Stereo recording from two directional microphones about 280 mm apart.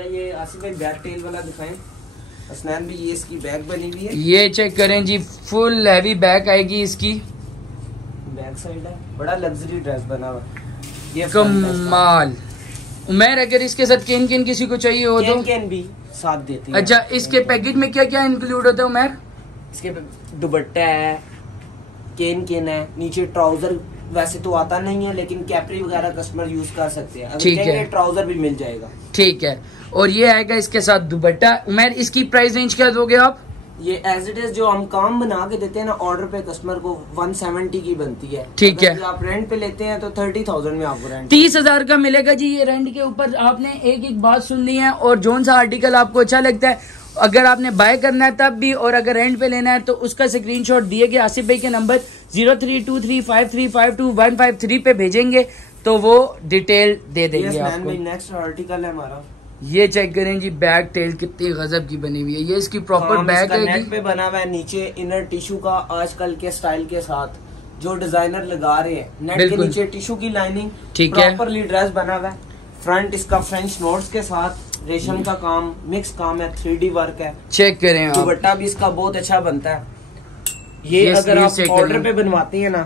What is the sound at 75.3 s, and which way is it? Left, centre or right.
Speech, left.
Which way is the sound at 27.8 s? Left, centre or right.
Left.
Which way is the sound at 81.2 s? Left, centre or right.
Left.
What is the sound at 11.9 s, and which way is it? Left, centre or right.
Speech, centre.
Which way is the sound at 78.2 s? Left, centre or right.
Left.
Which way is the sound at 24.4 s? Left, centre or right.
Left.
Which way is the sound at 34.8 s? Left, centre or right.
Left.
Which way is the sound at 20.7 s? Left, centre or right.
Left.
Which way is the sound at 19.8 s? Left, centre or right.
Left.